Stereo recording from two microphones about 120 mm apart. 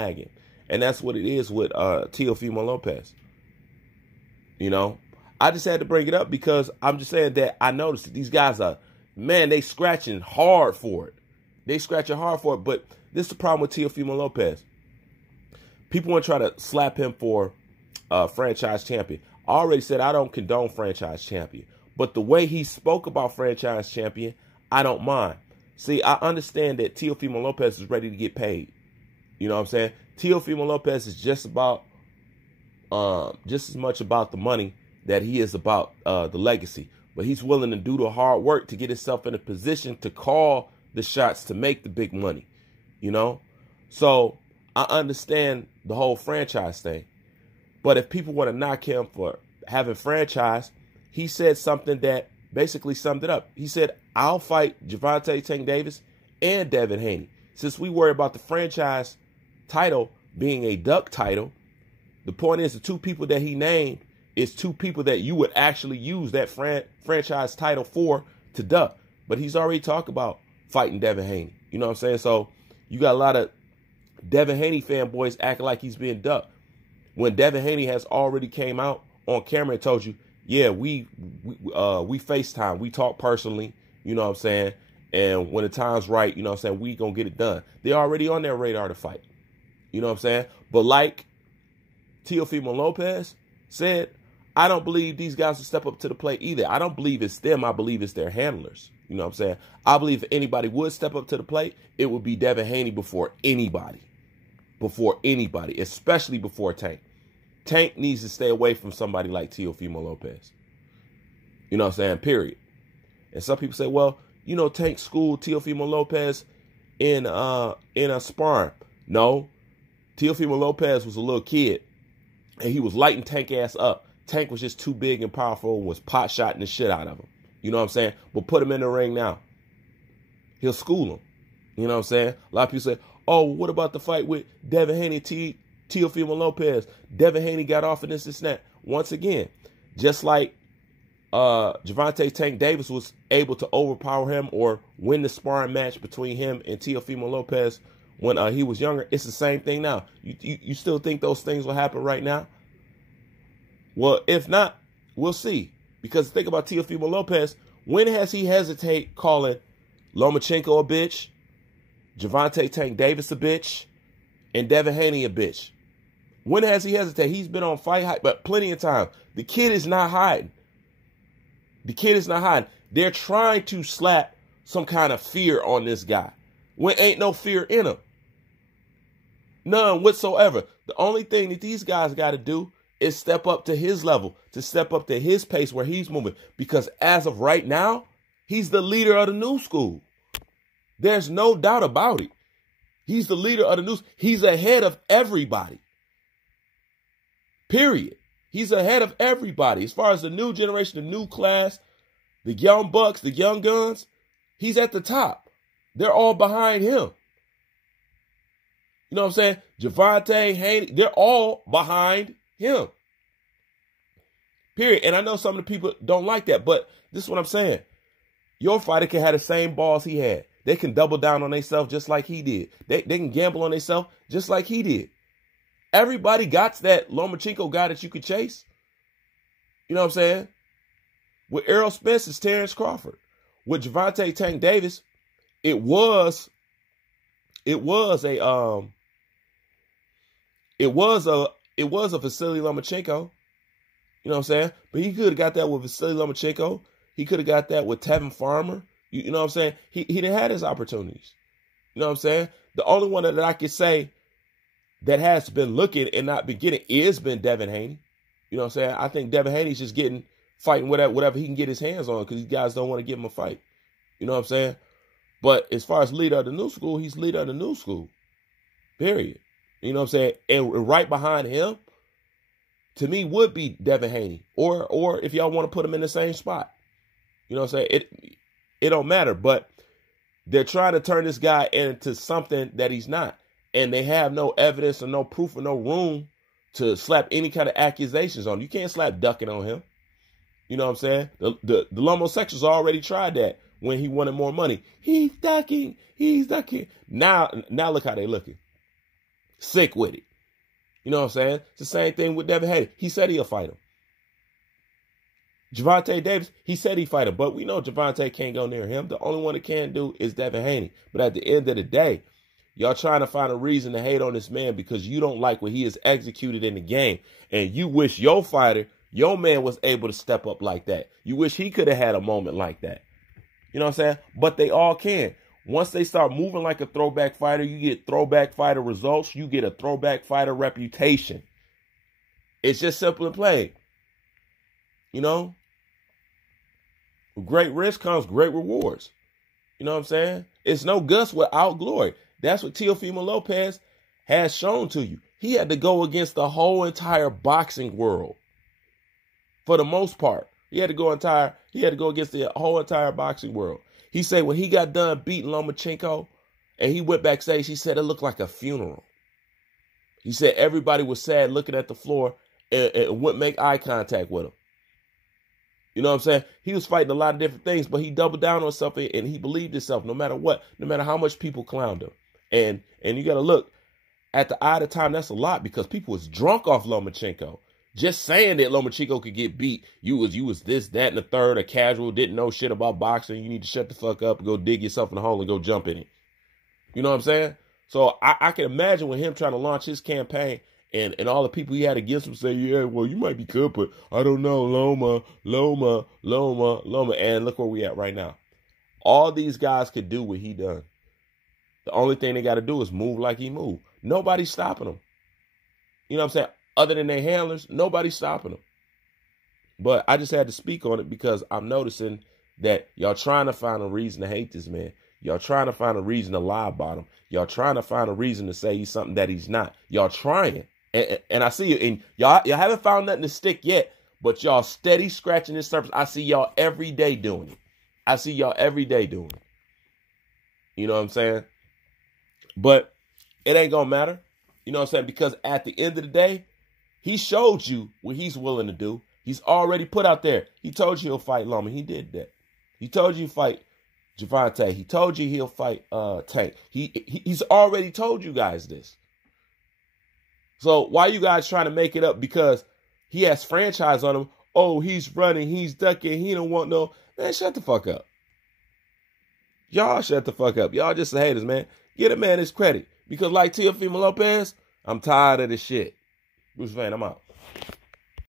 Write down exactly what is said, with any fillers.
And that's what it is with uh, Teofimo Lopez. You know, I just had to bring it up because I'm just saying that I noticed that these guys are, man, they scratching hard for it. They scratching hard for it. But this is the problem with Teofimo Lopez. People want to try to slap him for uh, franchise champion. I already said I don't condone franchise champion. But the way he spoke about franchise champion, I don't mind. See, I understand that Teofimo Lopez is ready to get paid. You know what I'm saying? Teofimo Lopez is just about, um, just as much about the money that he is about uh, the legacy. But he's willing to do the hard work to get himself in a position to call the shots to make the big money. You know? So I understand the whole franchise thing. But if people want to knock him for having franchise, he said something that basically summed it up. He said, I'll fight Gervonta Tank Davis and Devin Haney. Since we worry about the franchise title being a duck title, the point is the two people that he named is two people that you would actually use that fran franchise title for to duck. But he's already talked about fighting Devin Haney. You know what I'm saying? So you got a lot of Devin Haney fanboys acting like he's being ducked, when Devin Haney has already came out on camera and told you, yeah, we we, uh, we FaceTime, we talk personally, you know what I'm saying? And when the time's right, you know what I'm saying, we gonna get it done. They're already on their radar to fight. You know what I'm saying? But like Teofimo Lopez said, I don't believe these guys will step up to the plate either. I don't believe it's them. I believe it's their handlers. You know what I'm saying? I believe if anybody would step up to the plate, it would be Devin Haney before anybody. Before anybody, especially before Tank. Tank needs to stay away from somebody like Teofimo Lopez. You know what I'm saying? Period. And some people say, well, you know, Tank schooled Teofimo Lopez in uh in a sparring. No. Teofimo Lopez was a little kid, and he was lighting Tank ass up. Tank was just too big and powerful and was pot shotting the shit out of him. You know what I'm saying? But put him in the ring now. He'll school him. You know what I'm saying? A lot of people say, oh, what about the fight with Devin Haney and T Teofimo Lopez? Devin Haney got off in this and that. Once again, just like uh, Gervonta Tank Davis was able to overpower him or win the sparring match between him and Teofimo Lopez when uh, he was younger, it's the same thing now. You, you, you still think those things will happen right now? Well, if not, we'll see. Because think about Teofimo Lopez. When has he hesitate calling Lomachenko a bitch, Gervonta Tank Davis a bitch, and Devin Haney a bitch? When has he hesitated? He's been on fight hype, but plenty of time. The kid is not hiding. The kid is not hiding. They're trying to slap some kind of fear on this guy when ain't no fear in him. None whatsoever. The only thing that these guys got to do is step up to his level, to step up to his pace where he's moving. Because as of right now, he's the leader of the new school. There's no doubt about it. He's the leader of the news. He's ahead of everybody. Period. He's ahead of everybody. As far as the new generation, the new class, the young bucks, the young guns, he's at the top. They're all behind him. You know what I'm saying? Gervonta, Haney, they're all behind him. Period. And I know some of the people don't like that, but this is what I'm saying. Your fighter can have the same balls he had. They can double down on themselves just like he did. They, they can gamble on themselves just like he did. Everybody got that Lomachenko guy that you could chase. You know what I'm saying? With Errol Spence, it's Terrence Crawford. With Gervonta Tank Davis, it was it was a um it was a it was a Vasily Lomachenko. You know what I'm saying? But he could have got that with Vasily Lomachenko. He could have got that with Tevin Farmer. You, you know what I'm saying? He he didn't have his opportunities. You know what I'm saying? The only one that I could say that has been looking and not been getting is been Devin Haney. You know what I'm saying? I think Devin Haney's just getting fighting whatever whatever he can get his hands on because these guys don't want to give him a fight. You know what I'm saying? But as far as leader of the new school, he's leader of the new school. Period. You know what I'm saying? And right behind him, to me, would be Devin Haney. Or or if y'all want to put him in the same spot. You know what I'm saying? It it don't matter. But they're trying to turn this guy into something that he's not. And they have no evidence or no proof or no room to slap any kind of accusations on him. You can't slap ducking on him. You know what I'm saying? The, the, the Lomosexuals already tried that when he wanted more money. He's ducking. He's ducking. Now, now look how they looking. Sick with it. You know what I'm saying? It's the same thing with Devin Haney. He said he'll fight him. Gervonta Davis, he said he'd fight him. But we know Gervonta can't go near him. The only one that can do is Devin Haney. But at the end of the day, y'all trying to find a reason to hate on this man because you don't like what he has executed in the game. And you wish your fighter, your man was able to step up like that. You wish he could have had a moment like that. You know what I'm saying? But they all can. Once they start moving like a throwback fighter, you get throwback fighter results. You get a throwback fighter reputation. It's just simple and plain. You know? With great risk comes great rewards. You know what I'm saying? It's no guts without glory. That's what Teofimo Lopez has shown to you. He had to go against the whole entire boxing world. For the most part. He had to go entire, he had to go against the whole entire boxing world. He said when he got done beating Lomachenko and he went backstage, he said it looked like a funeral. He said everybody was sad looking at the floor and, and wouldn't make eye contact with him. You know what I'm saying? He was fighting a lot of different things, but he doubled down on something and he believed himself no matter what, no matter how much people clowned him. And and you got to look at the eye of the time. That's a lot because people was drunk off Lomachenko. Just saying that Lomachenko could get beat. You was you was this, that, and the third, a casual, didn't know shit about boxing. You need to shut the fuck up and go dig yourself in the hole and go jump in it. You know what I'm saying? So I, I can imagine with him trying to launch his campaign and, and all the people he had against him say, yeah, well, you might be good, but I don't know, Loma, Loma, Loma, Loma. And look where we at right now. All these guys could do what he done. The only thing they got to do is move like he moved. Nobody's stopping him. You know what I'm saying? Other than their handlers, nobody's stopping them. But I just had to speak on it because I'm noticing that y'all trying to find a reason to hate this man. Y'all trying to find a reason to lie about him. Y'all trying to find a reason to say he's something that he's not. Y'all trying. And, and I see you. And y'all y'all haven't found nothing to stick yet, but y'all steady scratching this surface. I see y'all every day doing it. I see y'all every day doing it. You know what I'm saying? But it ain't going to matter. You know what I'm saying? Because at the end of the day, he showed you what he's willing to do. He's already put out there. He told you he'll fight Loma. He did that. He told you he'll fight Gervonta. He told you he'll fight uh, Tank. He, he He's already told you guys this. So why are you guys trying to make it up because he has franchise on him? Oh, he's running. He's ducking. He don't want no. Man, shut the fuck up. Y'all shut the fuck up. Y'all just the haters, man. Get a man his credit. Because like Teofimo Lopez, I'm tired of this shit. Bruce Van, I'm out.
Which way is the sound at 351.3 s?
40° right (ahead or behind).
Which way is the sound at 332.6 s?
30° right (ahead or behind).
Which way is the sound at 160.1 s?
25° right (ahead or behind).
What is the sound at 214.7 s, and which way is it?
Speech, 50° right (ahead or behind).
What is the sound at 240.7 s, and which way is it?
Speech, 35° right (ahead or behind).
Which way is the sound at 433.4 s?
45° right (ahead or behind).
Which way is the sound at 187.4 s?
25° right (ahead or behind).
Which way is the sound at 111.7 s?
25° right (ahead or behind).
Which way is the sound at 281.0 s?
30° right (ahead or behind).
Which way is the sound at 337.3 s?
30° right (ahead or behind).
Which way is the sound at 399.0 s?
35° right (ahead or behind).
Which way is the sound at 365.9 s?
30° right (ahead or behind).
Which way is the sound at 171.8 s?
35° right (ahead or behind).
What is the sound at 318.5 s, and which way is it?
Speech, 40° right (ahead or behind).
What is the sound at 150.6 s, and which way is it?
Speech, 40° right (ahead or behind).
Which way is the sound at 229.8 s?
25° right (ahead or behind).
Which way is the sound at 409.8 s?
50° right (ahead or behind).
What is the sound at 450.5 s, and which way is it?
Speech, 35° right (ahead or behind).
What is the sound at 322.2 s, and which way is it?
Speech, centre (ahead or behind).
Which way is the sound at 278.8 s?
30° right (ahead or behind).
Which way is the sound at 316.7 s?
55° right (ahead or behind).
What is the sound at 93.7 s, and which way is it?
Speech, 25° right (ahead or behind).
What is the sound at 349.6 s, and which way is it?
Speech, 30° right (ahead or behind).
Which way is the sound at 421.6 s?
30° right (ahead or behind).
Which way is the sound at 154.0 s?
30° right (ahead or behind).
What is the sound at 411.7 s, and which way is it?
Speech, 55° right (ahead or behind).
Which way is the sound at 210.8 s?
45° right (ahead or behind).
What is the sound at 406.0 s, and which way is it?
Speech, 40° right (ahead or behind).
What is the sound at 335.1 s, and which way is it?
Speech, 30° right (ahead or behind).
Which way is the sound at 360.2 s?
35° right (ahead or behind).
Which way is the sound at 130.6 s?
25° right (ahead or behind).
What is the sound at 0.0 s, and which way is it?
Speech, 25° right (ahead or behind).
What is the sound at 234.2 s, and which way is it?
Speech, 35° right (ahead or behind).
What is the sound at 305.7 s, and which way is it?
Speech, 35° right (ahead or behind).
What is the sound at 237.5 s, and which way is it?
Speech, 35° right (ahead or behind).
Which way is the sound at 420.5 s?
35° right (ahead or behind).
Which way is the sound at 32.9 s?
30° right (ahead or behind).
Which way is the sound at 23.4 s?
20° right (ahead or behind).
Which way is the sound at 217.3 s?
25° right (ahead or behind).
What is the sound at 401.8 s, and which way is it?
Speech, 30° right (ahead or behind).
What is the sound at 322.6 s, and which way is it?
Speech, 20° right (ahead or behind).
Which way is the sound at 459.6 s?
25° right (ahead or behind).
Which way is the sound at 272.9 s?
35° right (ahead or behind).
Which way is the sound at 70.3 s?
30° right (ahead or behind).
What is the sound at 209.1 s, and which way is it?
Speech, 40° right (ahead or behind).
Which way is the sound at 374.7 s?
40° right (ahead or behind).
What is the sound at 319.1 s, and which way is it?
Speech, 25° right (ahead or behind).